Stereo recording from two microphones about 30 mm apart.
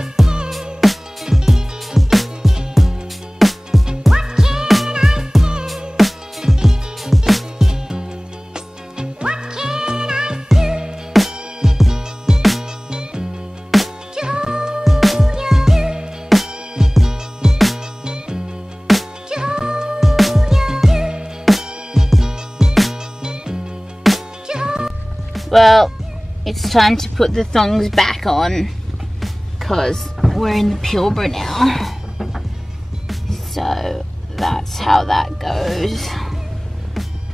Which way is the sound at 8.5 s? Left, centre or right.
Right.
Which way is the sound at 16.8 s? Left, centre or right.
Centre.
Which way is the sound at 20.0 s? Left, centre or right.
Centre.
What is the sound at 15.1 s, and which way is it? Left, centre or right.
Music, centre.